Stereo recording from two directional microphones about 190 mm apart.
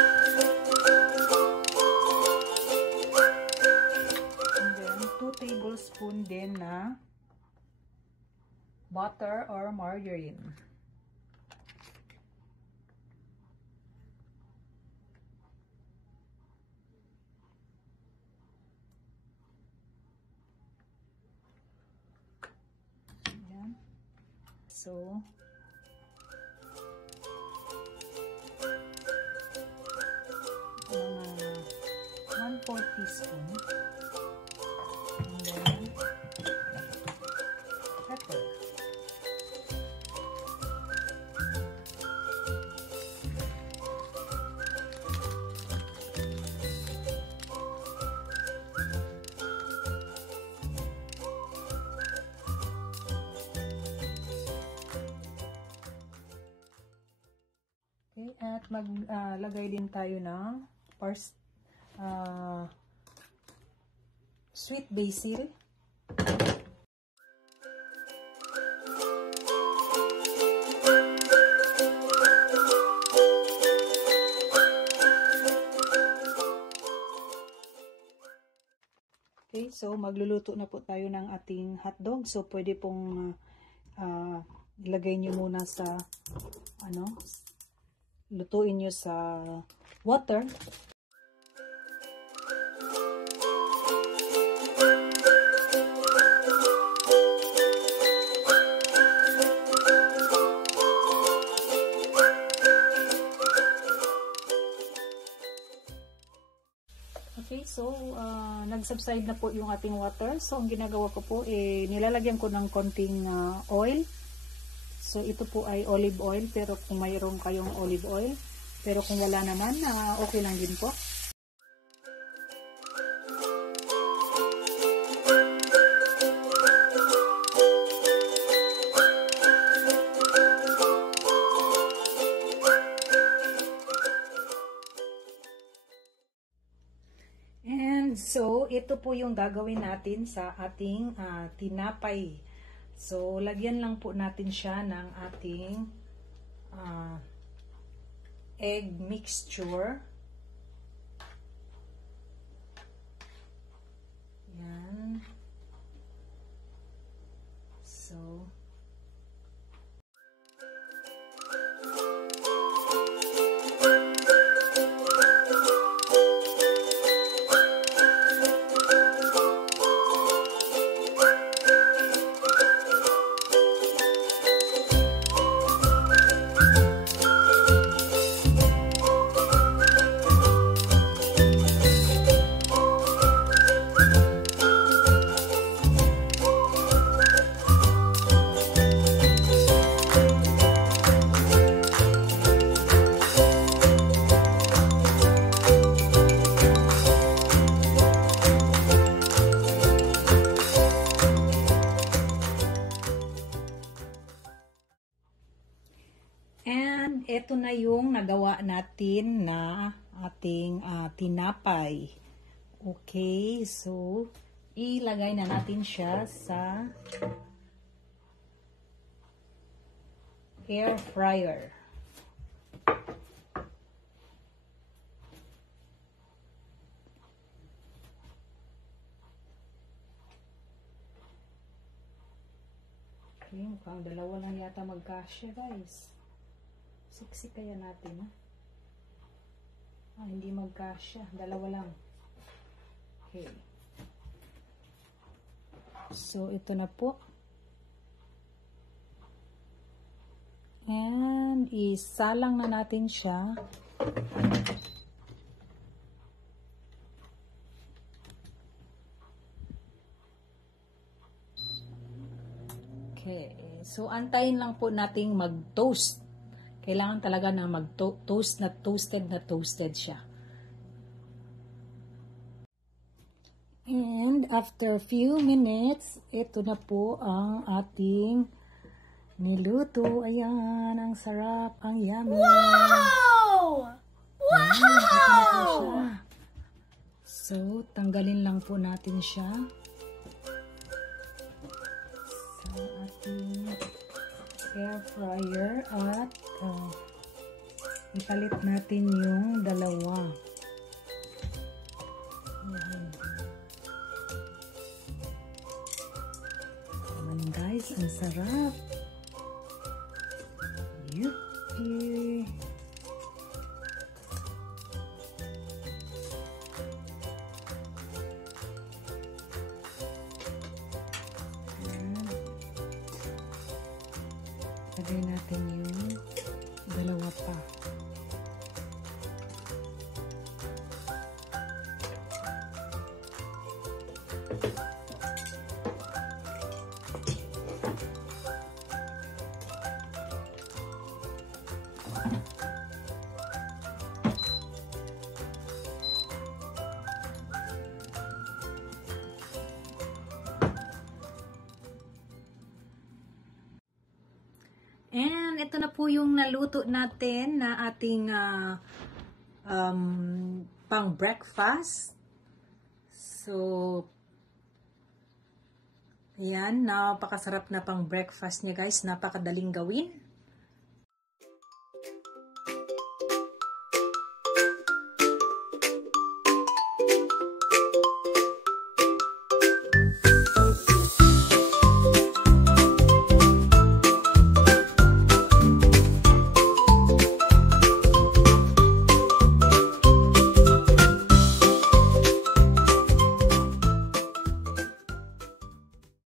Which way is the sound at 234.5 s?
25° left (ahead or behind).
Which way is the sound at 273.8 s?
20° right (ahead or behind).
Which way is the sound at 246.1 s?
35° left (ahead or behind).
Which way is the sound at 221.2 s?
40° left (ahead or behind).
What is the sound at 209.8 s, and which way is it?
A woman's voice, 35° left (ahead or behind).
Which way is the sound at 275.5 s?
20° right (ahead or behind).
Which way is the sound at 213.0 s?
45° left (ahead or behind).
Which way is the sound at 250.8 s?
25° left (ahead or behind).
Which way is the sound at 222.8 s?
Centre (ahead or behind).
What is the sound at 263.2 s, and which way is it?
A woman's voice, 25° left (ahead or behind).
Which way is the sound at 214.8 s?
40° left (ahead or behind).